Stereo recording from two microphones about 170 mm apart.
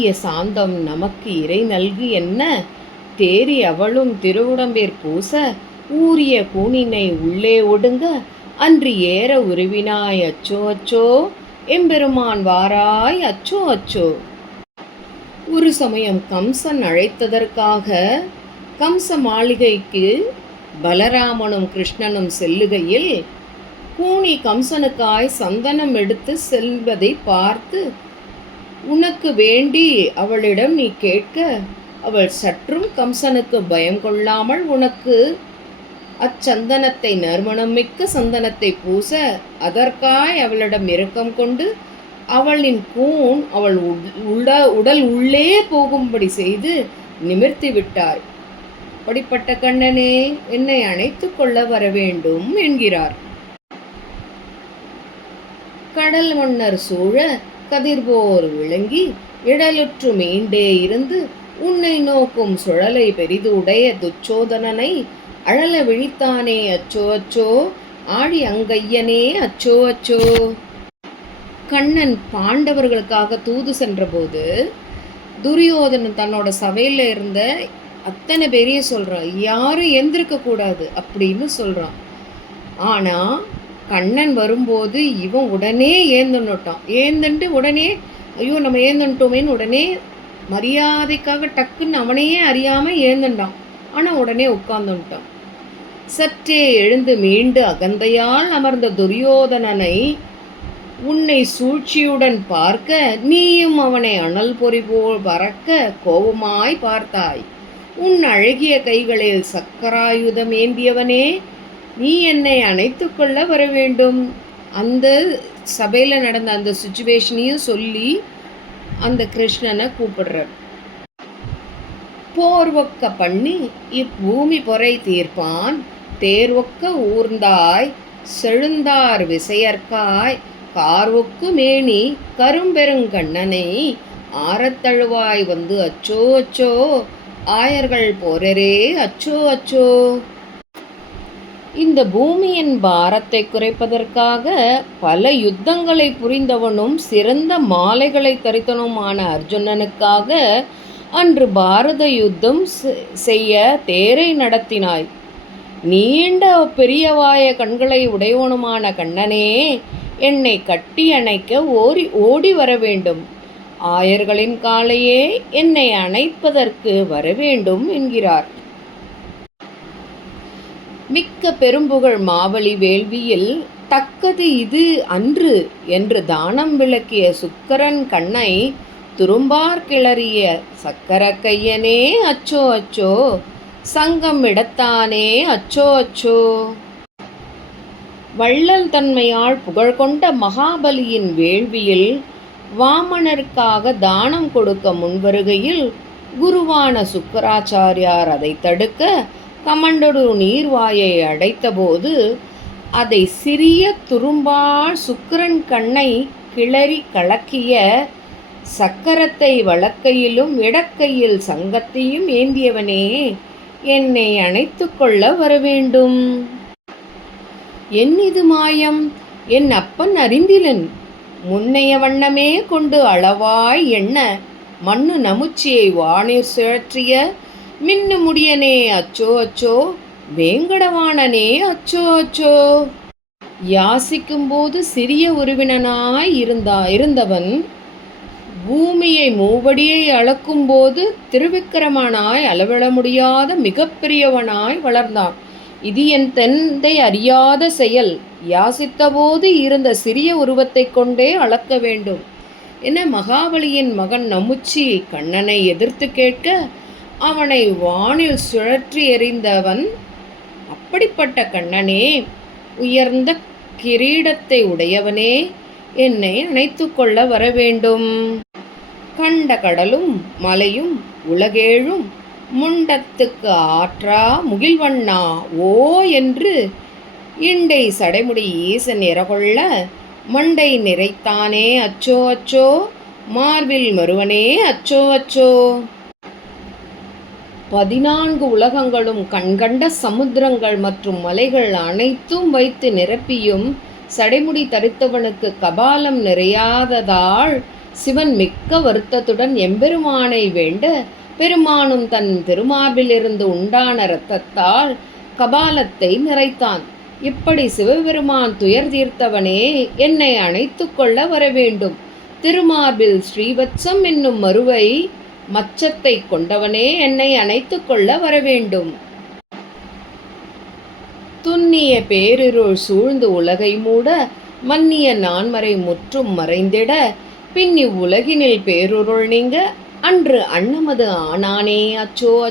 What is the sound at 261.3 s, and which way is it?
A woman's voice, 45° left (ahead or behind).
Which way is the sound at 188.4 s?
35° left (ahead or behind).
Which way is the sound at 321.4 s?
30° left (ahead or behind).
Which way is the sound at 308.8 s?
35° left (ahead or behind).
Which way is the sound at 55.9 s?
55° left (ahead or behind).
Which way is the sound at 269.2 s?
45° left (ahead or behind).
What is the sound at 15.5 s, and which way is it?
A woman's voice, 50° left (ahead or behind).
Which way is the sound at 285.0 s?
45° left (ahead or behind).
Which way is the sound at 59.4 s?
55° left (ahead or behind).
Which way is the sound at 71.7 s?
50° left (ahead or behind).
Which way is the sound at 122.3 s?
50° left (ahead or behind).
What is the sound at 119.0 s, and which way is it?
Speech, 50° left (ahead or behind).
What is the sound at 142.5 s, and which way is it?
A woman's voice, 35° left (ahead or behind).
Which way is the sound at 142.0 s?
35° left (ahead or behind).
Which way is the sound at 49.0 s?
60° left (ahead or behind).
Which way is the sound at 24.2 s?
50° left (ahead or behind).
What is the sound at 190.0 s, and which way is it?
A woman's voice, 35° left (ahead or behind).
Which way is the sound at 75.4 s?
45° left (ahead or behind).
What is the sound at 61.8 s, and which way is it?
Speech, 55° left (ahead or behind).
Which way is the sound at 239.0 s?
35° left (ahead or behind).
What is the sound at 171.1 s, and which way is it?
A woman's voice, 40° left (ahead or behind).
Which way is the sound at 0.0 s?
35° left (ahead or behind).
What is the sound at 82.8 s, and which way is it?
A woman's voice, 50° left (ahead or behind).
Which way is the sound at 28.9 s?
50° left (ahead or behind).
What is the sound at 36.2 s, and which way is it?
A woman's voice, 55° left (ahead or behind).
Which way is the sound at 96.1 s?
45° left (ahead or behind).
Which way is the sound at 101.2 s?
45° left (ahead or behind).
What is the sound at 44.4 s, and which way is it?
A woman's voice, 55° left (ahead or behind).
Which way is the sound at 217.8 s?
40° left (ahead or behind).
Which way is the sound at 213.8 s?
45° left (ahead or behind).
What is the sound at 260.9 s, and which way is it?
A woman's voice, 45° left (ahead or behind).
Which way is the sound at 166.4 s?
35° left (ahead or behind).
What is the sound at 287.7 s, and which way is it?
A woman's voice, 35° left (ahead or behind).